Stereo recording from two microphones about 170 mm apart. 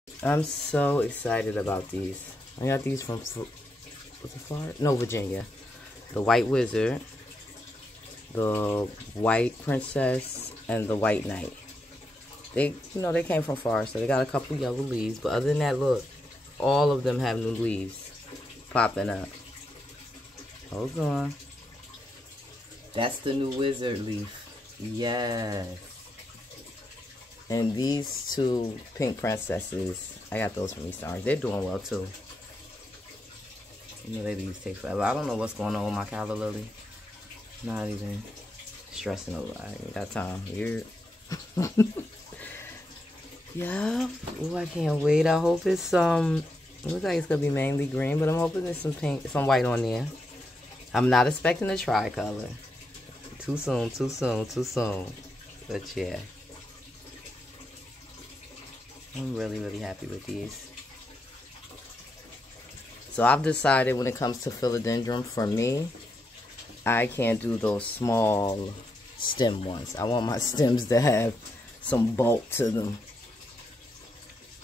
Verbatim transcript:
I'm so excited about these. I got these from, what's it, Florida? No, Virginia. The White Wizard, the White Princess, and the White Knight. They, you know, they came from Florida, so they got a couple yellow leaves. But other than that, look, all of them have new leaves popping up. Hold on. That's the new wizard leaf. Yes. And these two pink princesses, I got those from Easter Orange. They're doing well too. You know, they leaves take forever. I don't know what's going on with my calla lily. Not even stressing over. I ain't got time. Here. Yeah. Oh, I can't wait. I hope it's um. It looks like it's gonna be mainly green, but I'm hoping there's some pink, some white on there. I'm not expecting a tricolor. Too soon, too soon, too soon. But yeah. I'm really, really happy with these. So I've decided when it comes to philodendron, for me, I can't do those small stem ones. I want my stems to have some bulk to them.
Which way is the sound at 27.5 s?
20° left (ahead or behind).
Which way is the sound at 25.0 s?
25° right (ahead or behind).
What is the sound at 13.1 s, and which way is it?
Speech, 10° left (ahead or behind).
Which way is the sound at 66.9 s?
15° left (ahead or behind).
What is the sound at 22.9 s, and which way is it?
Speech, 30° right (ahead or behind).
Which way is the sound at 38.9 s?
5° right (ahead or behind).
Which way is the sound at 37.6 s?
10° right (ahead or behind).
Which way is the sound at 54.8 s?
10° left (ahead or behind).